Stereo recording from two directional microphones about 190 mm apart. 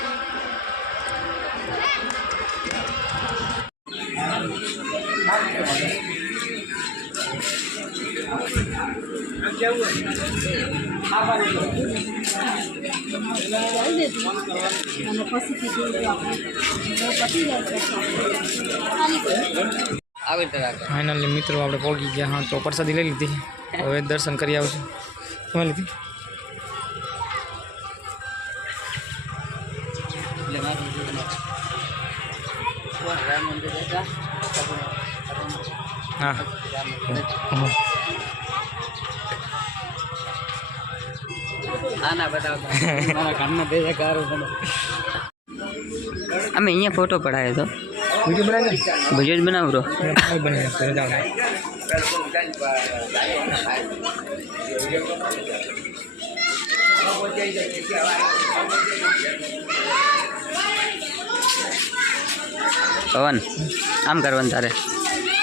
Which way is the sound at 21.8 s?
5° left (ahead or behind).